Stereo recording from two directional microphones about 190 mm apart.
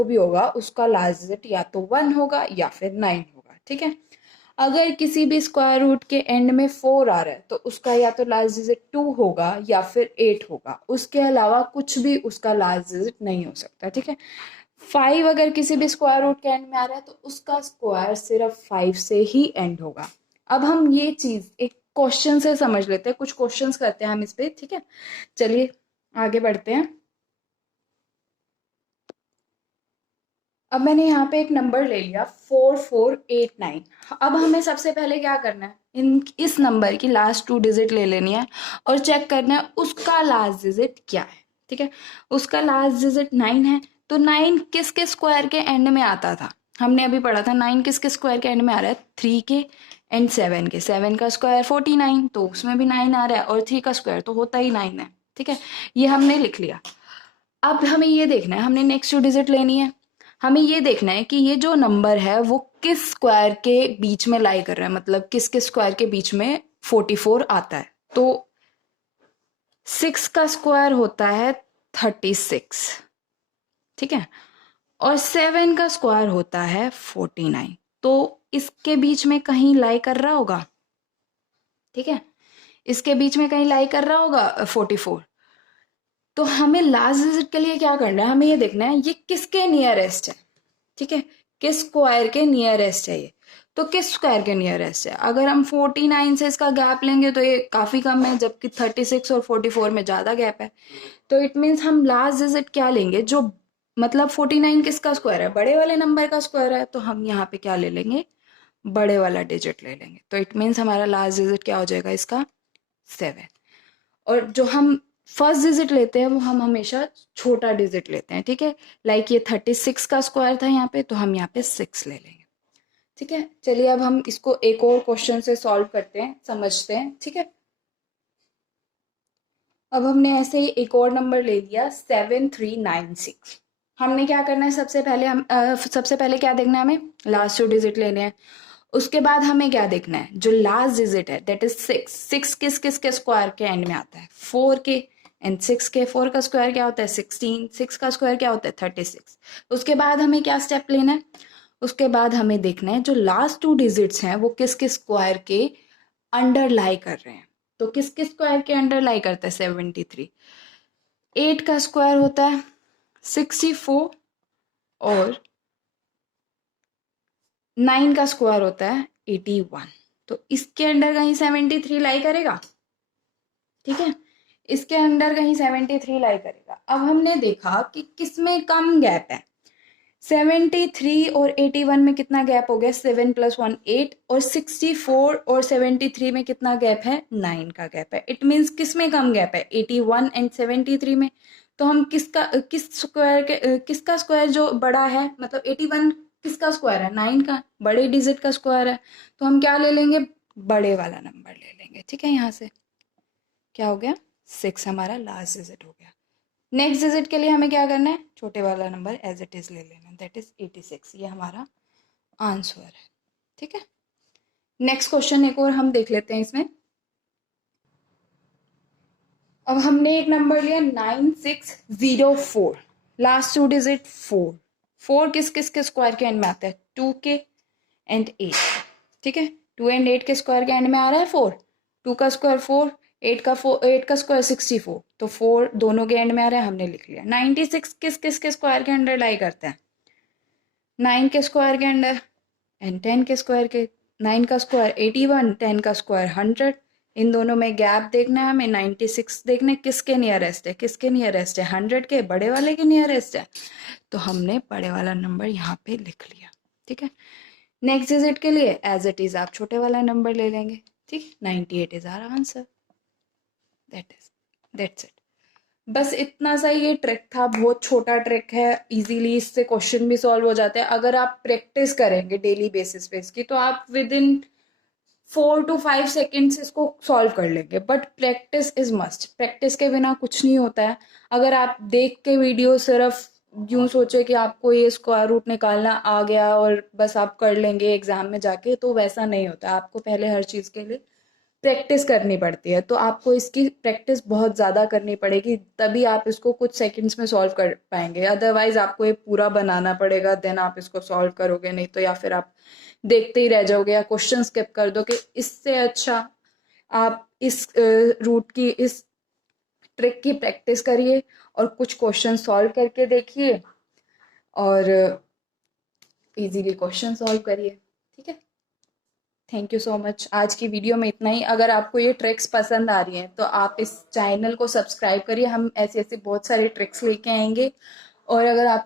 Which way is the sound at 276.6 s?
10° left (ahead or behind).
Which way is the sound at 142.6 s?
45° left (ahead or behind).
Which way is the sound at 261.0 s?
35° left (ahead or behind).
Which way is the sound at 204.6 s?
45° left (ahead or behind).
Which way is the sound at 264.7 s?
40° left (ahead or behind).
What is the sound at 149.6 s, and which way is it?
Speech, 40° left (ahead or behind).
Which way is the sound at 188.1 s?
40° left (ahead or behind).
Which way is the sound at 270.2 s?
35° left (ahead or behind).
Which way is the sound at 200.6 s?
45° left (ahead or behind).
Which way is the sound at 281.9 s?
25° left (ahead or behind).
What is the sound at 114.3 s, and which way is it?
Speech, 55° left (ahead or behind).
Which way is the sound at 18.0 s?
20° left (ahead or behind).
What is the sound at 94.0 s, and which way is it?
A woman's voice, 50° left (ahead or behind).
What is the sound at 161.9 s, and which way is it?
Speech, 40° left (ahead or behind).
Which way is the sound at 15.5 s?
20° left (ahead or behind).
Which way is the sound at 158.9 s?
50° left (ahead or behind).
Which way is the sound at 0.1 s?
15° left (ahead or behind).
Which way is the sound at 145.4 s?
40° left (ahead or behind).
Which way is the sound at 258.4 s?
45° left (ahead or behind).